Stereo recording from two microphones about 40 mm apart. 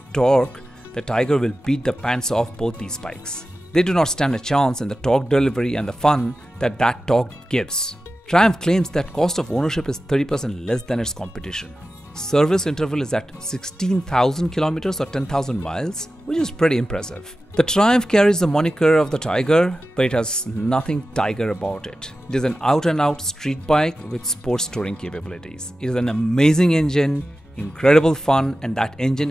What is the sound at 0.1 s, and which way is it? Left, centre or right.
Speech, centre.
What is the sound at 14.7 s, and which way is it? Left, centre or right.
Speech, centre.